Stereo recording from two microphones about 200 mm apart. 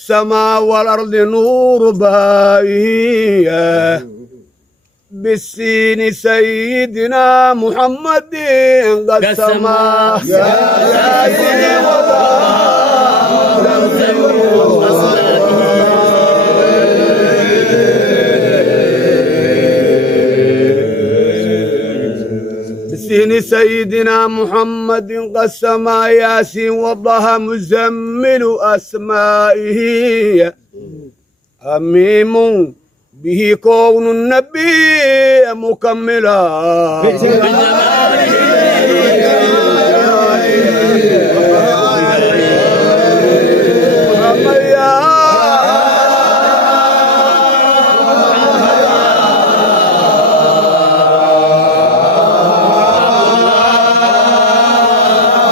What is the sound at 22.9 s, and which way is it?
Speech, centre (ahead or behind).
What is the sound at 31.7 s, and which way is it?
Speech, centre (ahead or behind).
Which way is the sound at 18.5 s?
50° left (ahead or behind).